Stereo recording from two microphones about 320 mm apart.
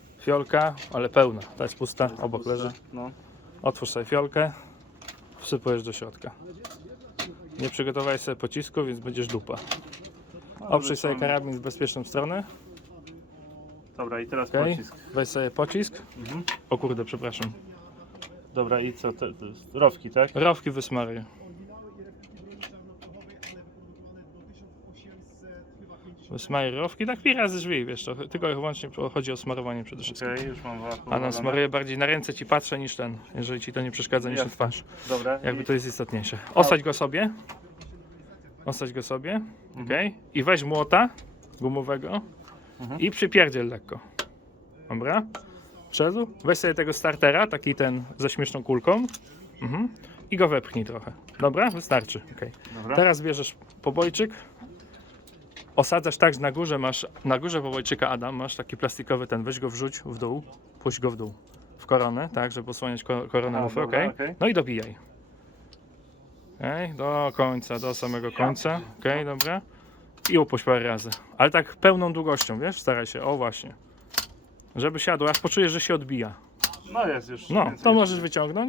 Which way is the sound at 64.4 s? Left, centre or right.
Centre.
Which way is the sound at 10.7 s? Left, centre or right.
Centre.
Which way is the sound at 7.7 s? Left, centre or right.
Centre.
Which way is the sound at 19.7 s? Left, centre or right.
Centre.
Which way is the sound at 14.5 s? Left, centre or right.
Centre.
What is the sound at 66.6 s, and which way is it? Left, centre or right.
Speech, centre.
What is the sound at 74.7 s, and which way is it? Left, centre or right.
Speech, centre.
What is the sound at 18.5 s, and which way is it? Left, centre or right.
Speech, centre.